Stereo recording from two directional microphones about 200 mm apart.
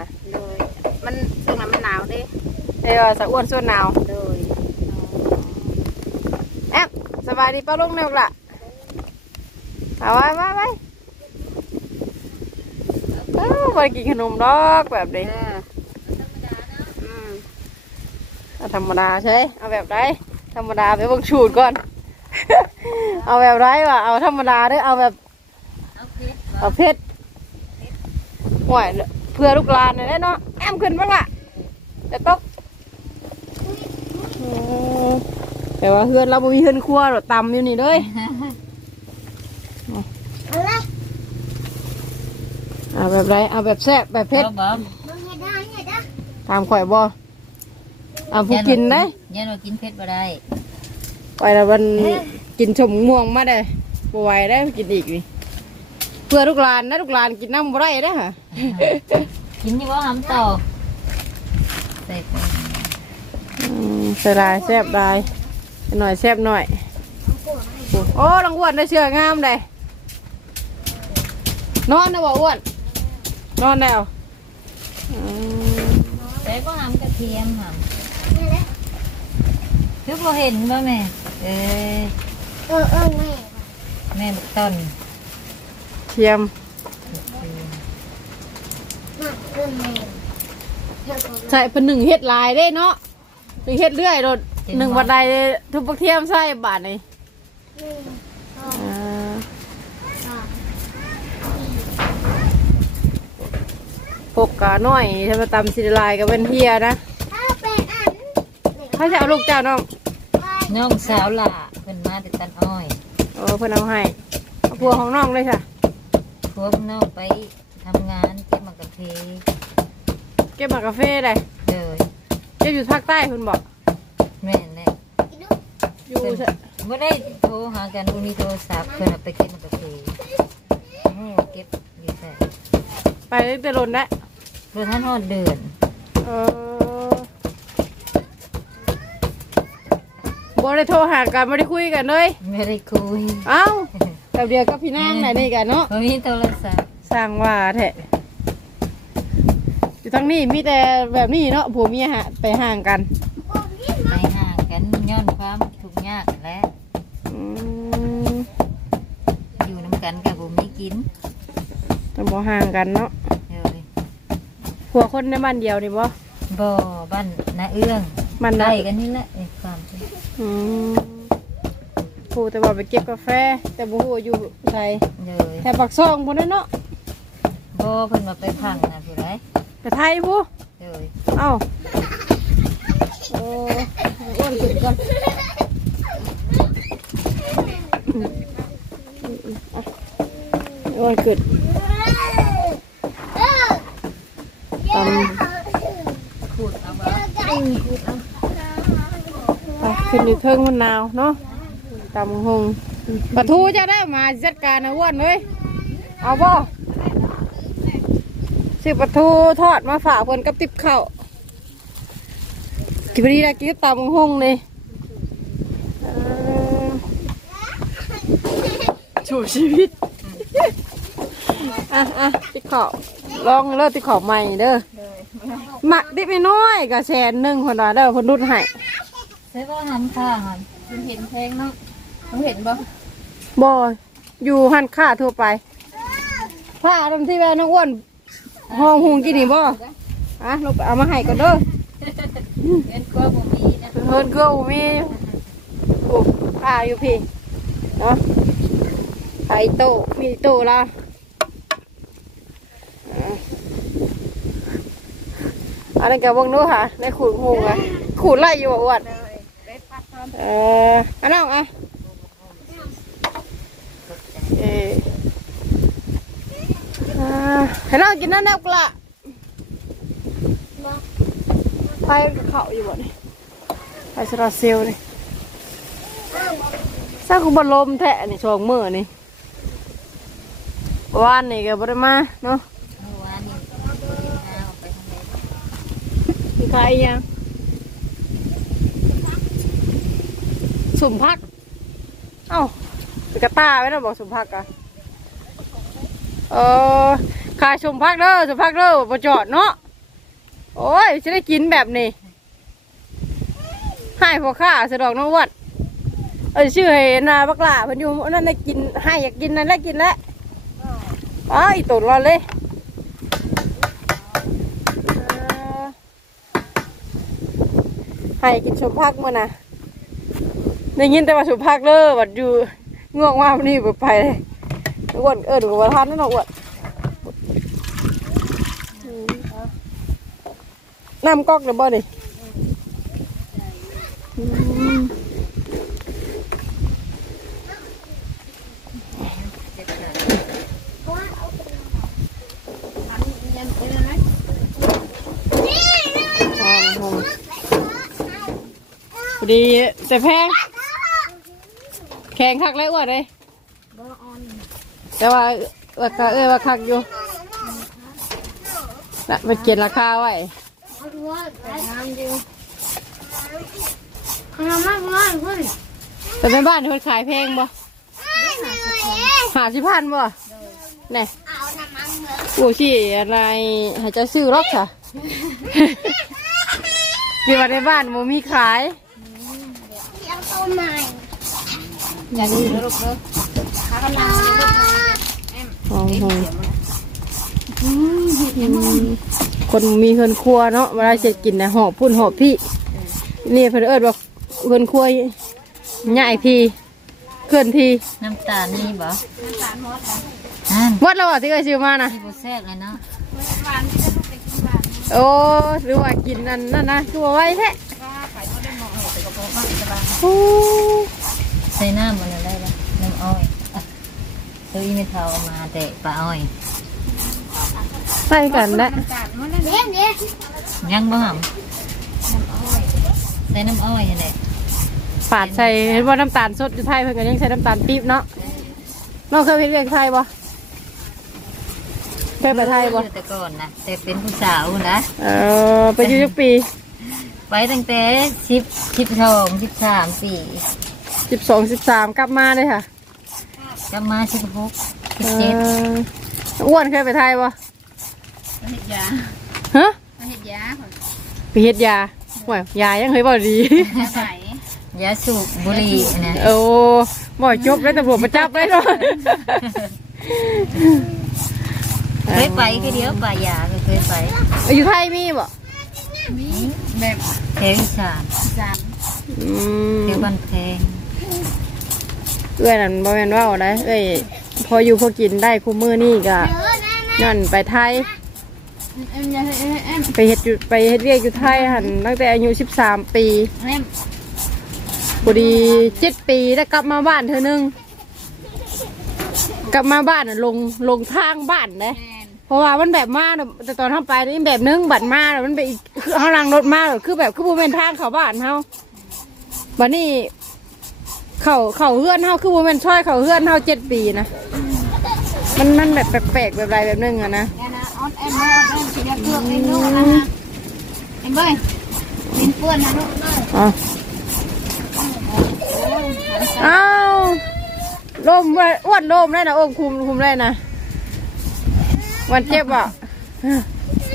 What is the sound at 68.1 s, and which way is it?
Speech, 10° right (ahead or behind).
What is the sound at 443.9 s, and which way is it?
Speech, 15° left (ahead or behind).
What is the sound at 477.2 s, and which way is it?
A woman's voice, 15° right (ahead or behind).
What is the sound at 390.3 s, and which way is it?
Speech, 5° right (ahead or behind).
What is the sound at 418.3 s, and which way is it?
Speech, 10° right (ahead or behind).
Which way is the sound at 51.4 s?
15° right (ahead or behind).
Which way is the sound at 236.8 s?
30° right (ahead or behind).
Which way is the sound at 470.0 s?
10° left (ahead or behind).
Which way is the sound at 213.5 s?
30° right (ahead or behind).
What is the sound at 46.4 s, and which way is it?
Speech, 15° left (ahead or behind).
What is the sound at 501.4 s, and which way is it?
Speech, 15° right (ahead or behind).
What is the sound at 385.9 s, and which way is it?
A woman's voice, 15° right (ahead or behind).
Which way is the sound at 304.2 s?
Centre (ahead or behind).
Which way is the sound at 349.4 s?
35° left (ahead or behind).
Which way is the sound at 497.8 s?
25° right (ahead or behind).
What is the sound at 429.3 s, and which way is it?
Speech, 20° right (ahead or behind).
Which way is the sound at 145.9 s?
20° left (ahead or behind).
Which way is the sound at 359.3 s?
20° left (ahead or behind).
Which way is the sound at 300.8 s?
Centre (ahead or behind).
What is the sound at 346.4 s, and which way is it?
Music, 10° left (ahead or behind).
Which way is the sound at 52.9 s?
45° right (ahead or behind).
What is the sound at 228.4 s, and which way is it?
Speech, 10° right (ahead or behind).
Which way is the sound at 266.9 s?
10° right (ahead or behind).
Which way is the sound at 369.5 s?
25° left (ahead or behind).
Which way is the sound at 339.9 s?
55° left (ahead or behind).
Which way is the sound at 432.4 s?
20° right (ahead or behind).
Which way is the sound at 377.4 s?
10° left (ahead or behind).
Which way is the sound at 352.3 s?
30° left (ahead or behind).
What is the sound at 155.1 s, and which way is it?
Chopping, 25° left (ahead or behind).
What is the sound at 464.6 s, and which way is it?
Speech, 10° right (ahead or behind).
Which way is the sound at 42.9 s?
25° left (ahead or behind).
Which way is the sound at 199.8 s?
30° right (ahead or behind).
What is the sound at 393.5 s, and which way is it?
Speech, 15° right (ahead or behind).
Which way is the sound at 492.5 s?
15° right (ahead or behind).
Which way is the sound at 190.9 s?
30° right (ahead or behind).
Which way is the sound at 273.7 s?
15° left (ahead or behind).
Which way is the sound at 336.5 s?
55° left (ahead or behind).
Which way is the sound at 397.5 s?
5° right (ahead or behind).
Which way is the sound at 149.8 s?
Centre (ahead or behind).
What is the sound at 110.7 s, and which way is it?
Speech, 20° left (ahead or behind).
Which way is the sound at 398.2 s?
15° left (ahead or behind).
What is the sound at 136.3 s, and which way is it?
Insect, 5° right (ahead or behind).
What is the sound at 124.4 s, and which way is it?
Chop, 15° left (ahead or behind).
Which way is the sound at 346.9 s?
15° left (ahead or behind).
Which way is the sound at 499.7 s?
15° right (ahead or behind).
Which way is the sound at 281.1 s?
5° left (ahead or behind).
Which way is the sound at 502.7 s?
10° right (ahead or behind).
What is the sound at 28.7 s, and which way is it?
Speech, centre (ahead or behind).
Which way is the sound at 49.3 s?
30° left (ahead or behind).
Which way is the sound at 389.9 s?
25° right (ahead or behind).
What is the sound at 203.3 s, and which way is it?
Speech, 35° right (ahead or behind).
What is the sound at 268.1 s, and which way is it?
Speech, 20° right (ahead or behind).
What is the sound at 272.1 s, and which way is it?
Speech, 20° left (ahead or behind).